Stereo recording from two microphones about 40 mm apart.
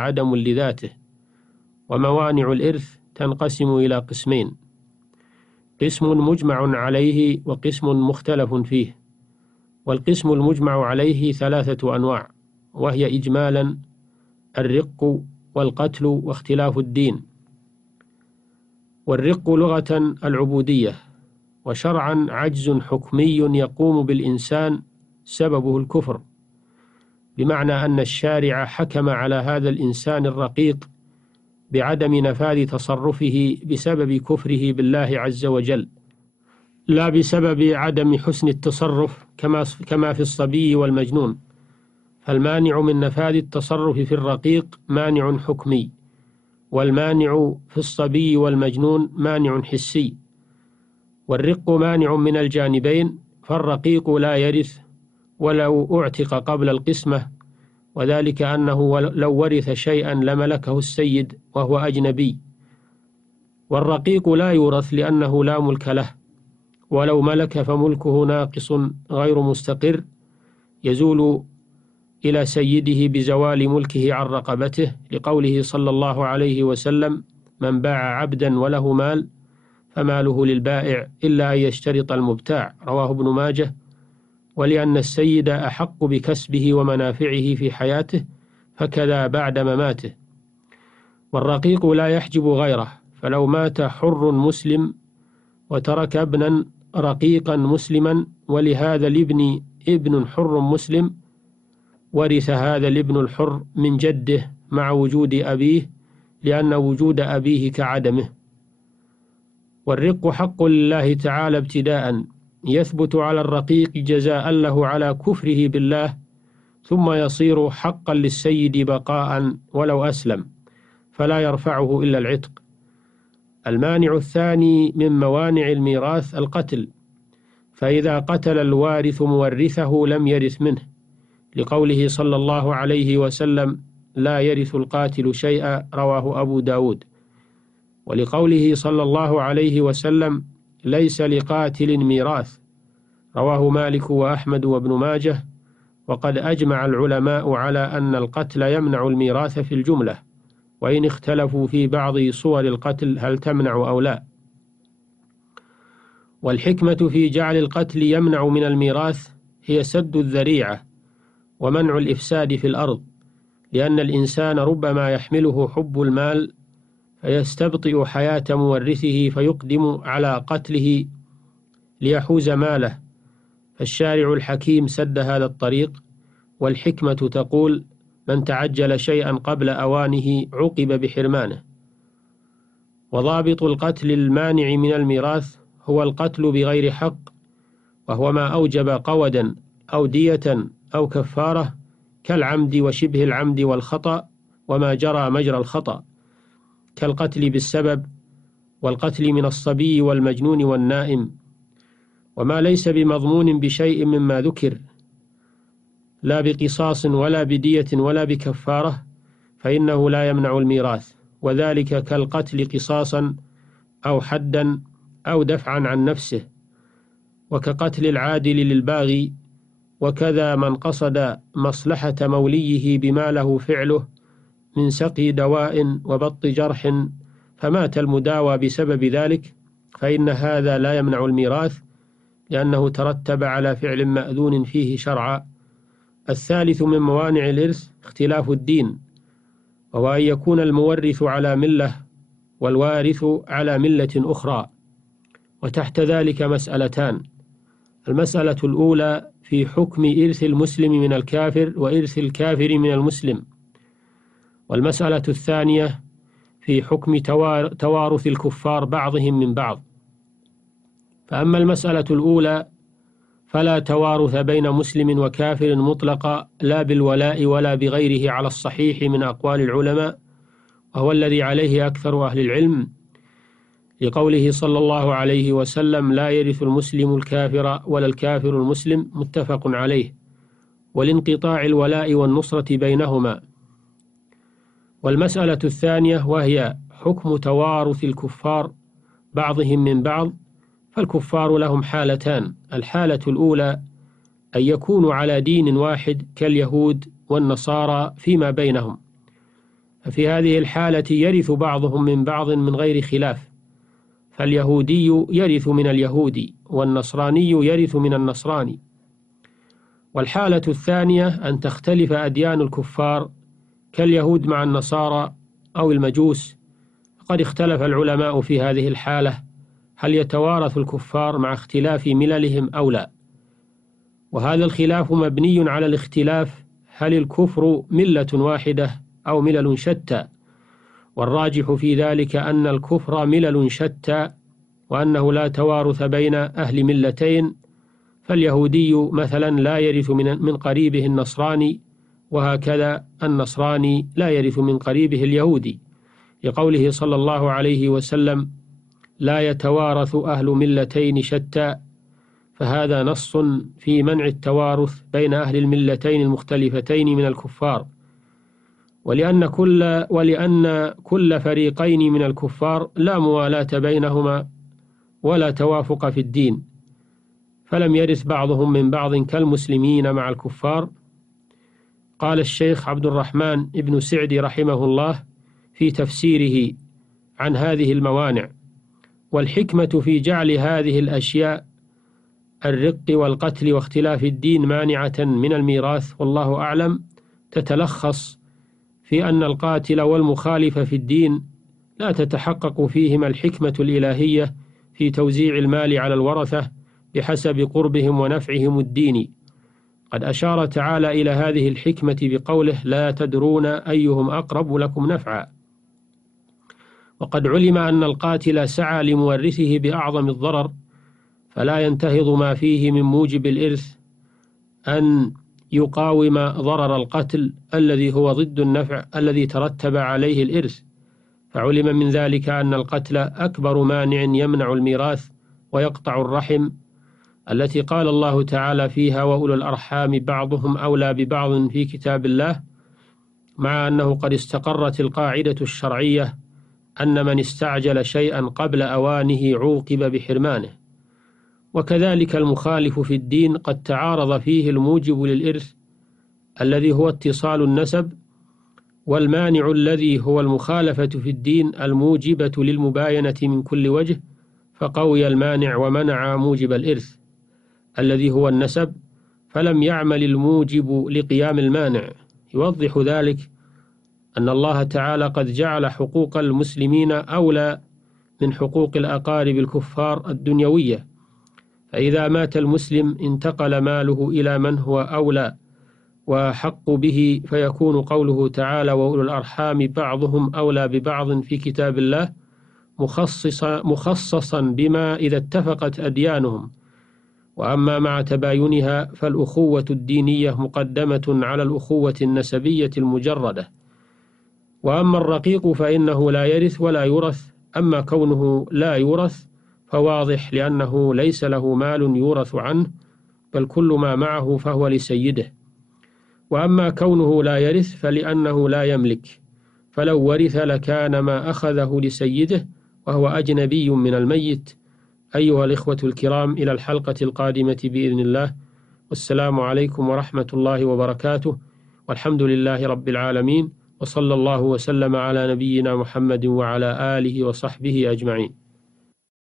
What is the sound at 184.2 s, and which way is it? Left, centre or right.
A man's voice, left.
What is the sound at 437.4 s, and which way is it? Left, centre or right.
A man's voice, left.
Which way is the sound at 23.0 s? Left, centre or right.
Centre.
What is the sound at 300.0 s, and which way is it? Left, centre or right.
A man's voice, left.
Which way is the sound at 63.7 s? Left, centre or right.
Left.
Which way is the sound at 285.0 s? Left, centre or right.
Left.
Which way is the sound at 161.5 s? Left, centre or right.
Left.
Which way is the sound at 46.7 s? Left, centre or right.
Left.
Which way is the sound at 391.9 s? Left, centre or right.
Left.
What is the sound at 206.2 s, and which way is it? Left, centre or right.
A man's voice, left.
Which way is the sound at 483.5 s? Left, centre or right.
Left.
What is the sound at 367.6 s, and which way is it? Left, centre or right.
A man's voice, left.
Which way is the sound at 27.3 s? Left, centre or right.
Centre.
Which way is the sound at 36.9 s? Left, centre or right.
Left.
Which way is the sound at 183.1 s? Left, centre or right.
Left.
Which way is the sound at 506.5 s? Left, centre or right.
Left.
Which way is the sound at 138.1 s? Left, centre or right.
Left.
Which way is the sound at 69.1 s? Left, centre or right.
Left.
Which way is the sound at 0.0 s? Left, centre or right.
Centre.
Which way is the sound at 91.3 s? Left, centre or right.
Left.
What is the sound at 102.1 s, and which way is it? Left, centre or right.
A man's voice, left.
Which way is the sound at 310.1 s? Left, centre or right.
Left.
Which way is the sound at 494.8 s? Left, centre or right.
Left.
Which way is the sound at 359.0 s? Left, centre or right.
Left.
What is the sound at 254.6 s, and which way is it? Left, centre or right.
A man's voice, left.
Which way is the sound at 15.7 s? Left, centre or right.
Left.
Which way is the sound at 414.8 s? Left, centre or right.
Left.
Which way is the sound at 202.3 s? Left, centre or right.
Left.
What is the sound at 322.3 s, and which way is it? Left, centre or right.
Speech, left.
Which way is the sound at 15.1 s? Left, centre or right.
Centre.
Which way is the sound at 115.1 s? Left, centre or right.
Left.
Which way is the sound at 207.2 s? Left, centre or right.
Left.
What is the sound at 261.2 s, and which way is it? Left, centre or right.
A man's voice, left.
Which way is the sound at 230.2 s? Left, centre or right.
Left.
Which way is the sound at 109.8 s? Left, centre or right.
Left.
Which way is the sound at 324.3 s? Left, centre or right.
Left.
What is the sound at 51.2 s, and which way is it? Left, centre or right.
A man's voice, left.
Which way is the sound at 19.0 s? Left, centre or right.
Centre.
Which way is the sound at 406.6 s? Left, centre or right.
Left.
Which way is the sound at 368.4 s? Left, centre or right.
Centre.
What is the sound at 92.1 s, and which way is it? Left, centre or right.
A man's voice, left.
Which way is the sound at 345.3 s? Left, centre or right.
Left.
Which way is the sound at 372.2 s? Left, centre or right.
Left.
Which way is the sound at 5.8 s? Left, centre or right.
Left.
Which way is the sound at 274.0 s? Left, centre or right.
Left.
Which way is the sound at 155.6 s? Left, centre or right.
Left.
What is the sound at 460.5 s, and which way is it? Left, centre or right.
Speech, left.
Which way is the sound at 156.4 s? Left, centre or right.
Left.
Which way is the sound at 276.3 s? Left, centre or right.
Left.